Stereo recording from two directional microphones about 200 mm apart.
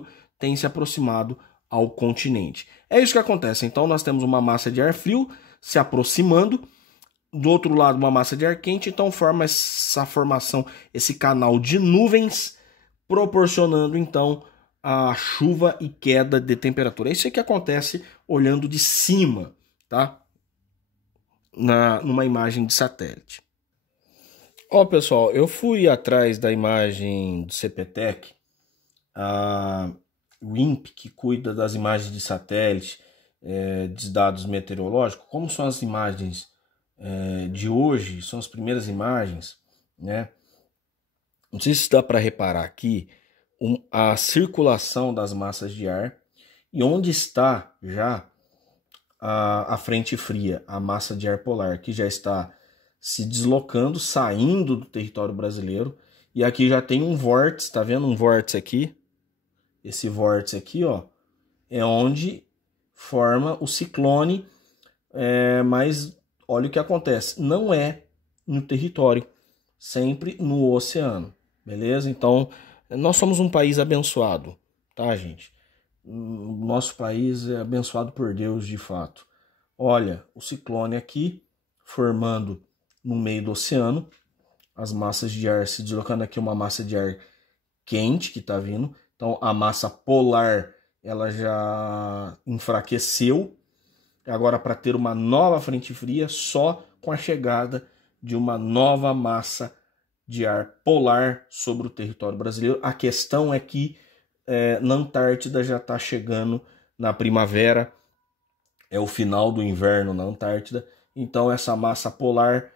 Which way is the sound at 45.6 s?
30° left (ahead or behind).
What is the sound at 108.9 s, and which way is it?
Speech, 30° left (ahead or behind).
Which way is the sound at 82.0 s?
25° left (ahead or behind).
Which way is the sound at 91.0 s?
30° left (ahead or behind).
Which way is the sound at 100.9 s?
30° left (ahead or behind).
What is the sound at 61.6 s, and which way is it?
Speech, 30° left (ahead or behind).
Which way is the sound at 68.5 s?
30° left (ahead or behind).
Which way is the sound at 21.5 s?
55° left (ahead or behind).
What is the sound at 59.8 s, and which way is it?
Speech, 25° left (ahead or behind).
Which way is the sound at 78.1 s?
25° left (ahead or behind).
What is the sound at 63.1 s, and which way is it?
Speech, 25° left (ahead or behind).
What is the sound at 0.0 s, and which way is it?
Speech, 50° left (ahead or behind).